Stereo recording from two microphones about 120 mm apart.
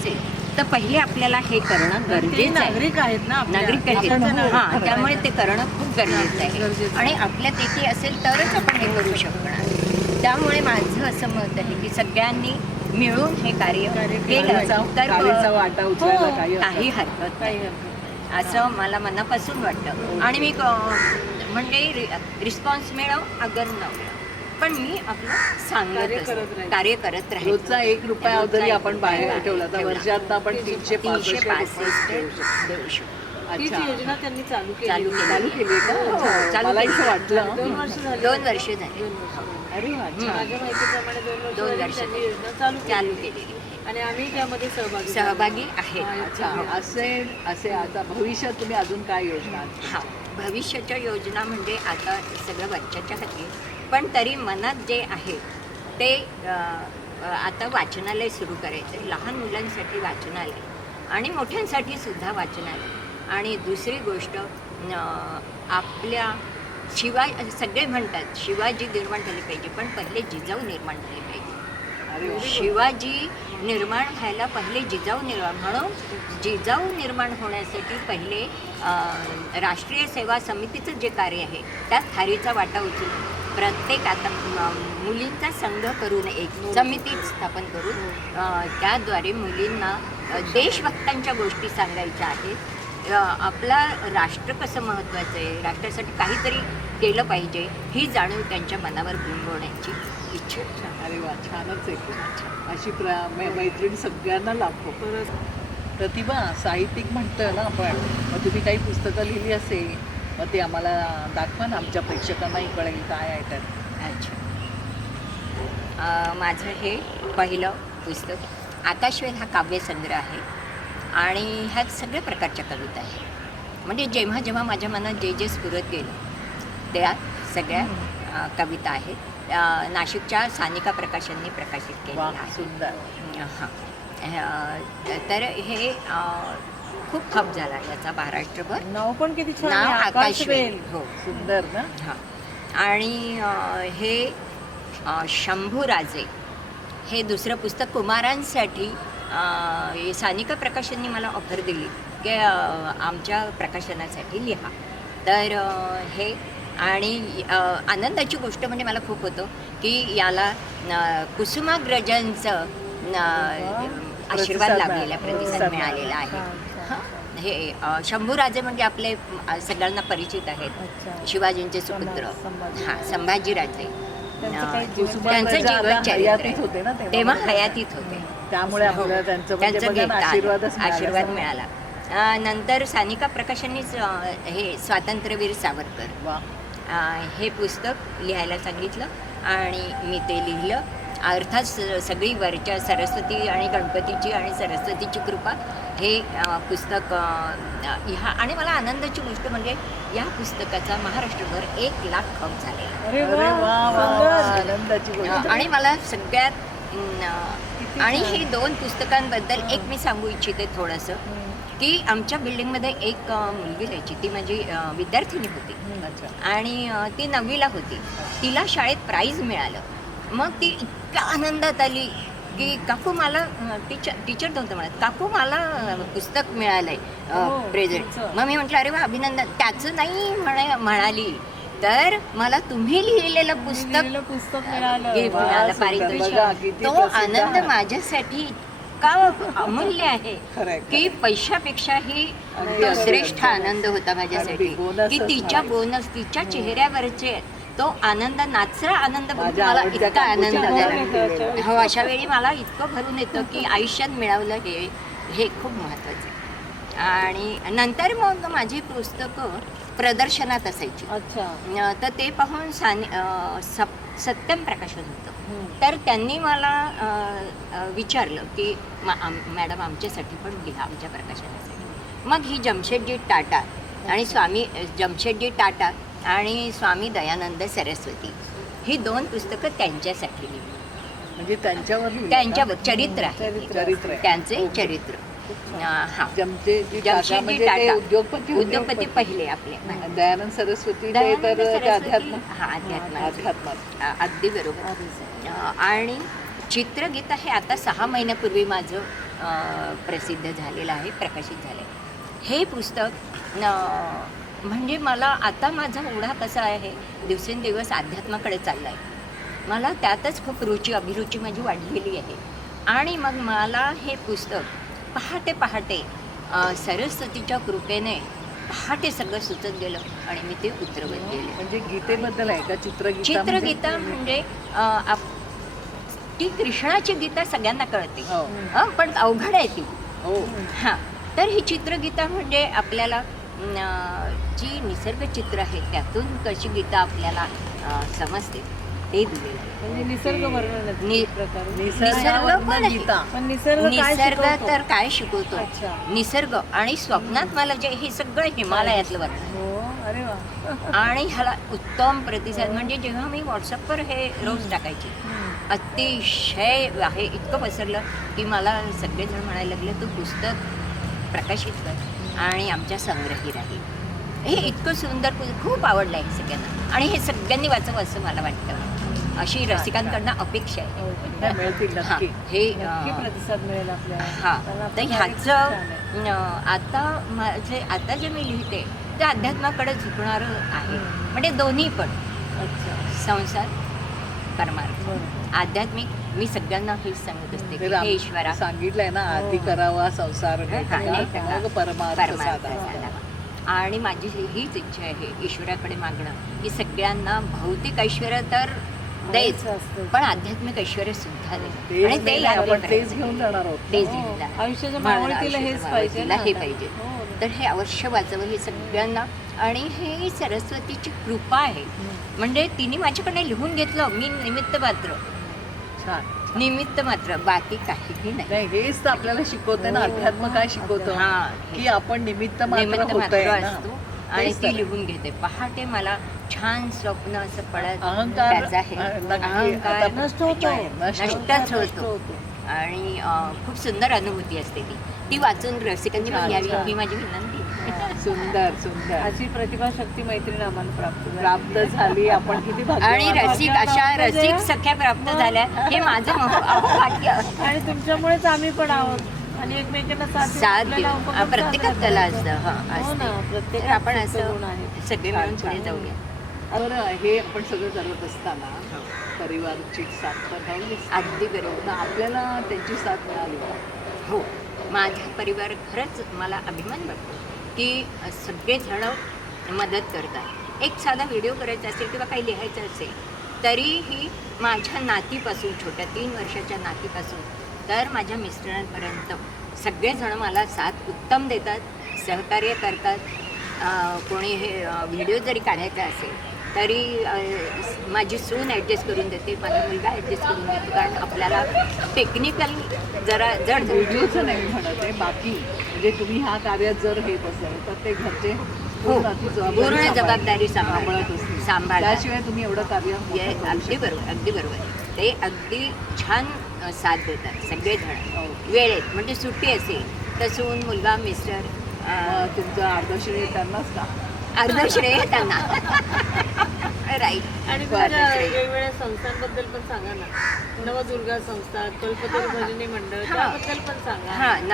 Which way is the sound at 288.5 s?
10° left (ahead or behind).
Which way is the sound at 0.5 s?
5° right (ahead or behind).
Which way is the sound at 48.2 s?
10° right (ahead or behind).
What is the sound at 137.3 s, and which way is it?
Speech, centre (ahead or behind).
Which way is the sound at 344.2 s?
Centre (ahead or behind).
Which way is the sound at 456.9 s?
10° right (ahead or behind).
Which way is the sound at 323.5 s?
5° left (ahead or behind).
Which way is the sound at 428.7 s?
10° left (ahead or behind).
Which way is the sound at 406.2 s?
5° right (ahead or behind).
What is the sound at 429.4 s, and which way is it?
Speech, 10° left (ahead or behind).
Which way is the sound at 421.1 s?
5° left (ahead or behind).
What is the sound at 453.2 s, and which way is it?
Vehicle, 10° left (ahead or behind).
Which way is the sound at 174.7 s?
15° left (ahead or behind).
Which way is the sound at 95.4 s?
Centre (ahead or behind).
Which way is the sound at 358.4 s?
Centre (ahead or behind).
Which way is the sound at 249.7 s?
5° right (ahead or behind).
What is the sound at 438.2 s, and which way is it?
Speech, 10° right (ahead or behind).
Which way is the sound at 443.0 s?
Centre (ahead or behind).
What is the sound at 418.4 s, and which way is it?
Speech, 15° right (ahead or behind).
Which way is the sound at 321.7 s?
15° right (ahead or behind).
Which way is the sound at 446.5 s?
10° right (ahead or behind).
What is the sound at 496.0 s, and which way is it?
Speech, 10° right (ahead or behind).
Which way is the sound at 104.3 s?
10° right (ahead or behind).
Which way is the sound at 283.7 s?
15° right (ahead or behind).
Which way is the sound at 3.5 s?
5° right (ahead or behind).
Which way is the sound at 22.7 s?
Centre (ahead or behind).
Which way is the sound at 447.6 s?
15° left (ahead or behind).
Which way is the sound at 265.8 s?
5° right (ahead or behind).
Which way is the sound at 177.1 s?
Centre (ahead or behind).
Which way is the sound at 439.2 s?
15° left (ahead or behind).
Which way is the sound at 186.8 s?
Centre (ahead or behind).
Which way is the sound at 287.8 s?
5° right (ahead or behind).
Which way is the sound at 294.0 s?
10° left (ahead or behind).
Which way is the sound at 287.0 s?
5° left (ahead or behind).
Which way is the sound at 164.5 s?
15° right (ahead or behind).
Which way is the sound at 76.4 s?
Centre (ahead or behind).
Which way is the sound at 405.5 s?
5° left (ahead or behind).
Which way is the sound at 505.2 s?
Centre (ahead or behind).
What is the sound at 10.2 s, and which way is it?
Speech, 5° right (ahead or behind).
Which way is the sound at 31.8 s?
15° left (ahead or behind).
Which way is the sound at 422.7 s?
5° left (ahead or behind).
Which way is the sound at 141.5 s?
15° right (ahead or behind).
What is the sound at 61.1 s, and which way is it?
Speech, centre (ahead or behind).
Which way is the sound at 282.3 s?
Centre (ahead or behind).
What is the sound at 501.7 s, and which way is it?
Speech, centre (ahead or behind).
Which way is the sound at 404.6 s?
5° left (ahead or behind).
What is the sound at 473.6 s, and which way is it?
Speech, centre (ahead or behind).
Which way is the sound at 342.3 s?
15° right (ahead or behind).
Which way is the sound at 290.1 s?
5° right (ahead or behind).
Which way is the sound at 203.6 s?
15° right (ahead or behind).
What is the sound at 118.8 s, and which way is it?
Speech, centre (ahead or behind).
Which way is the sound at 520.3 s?
10° left (ahead or behind).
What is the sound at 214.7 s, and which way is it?
Speech, centre (ahead or behind).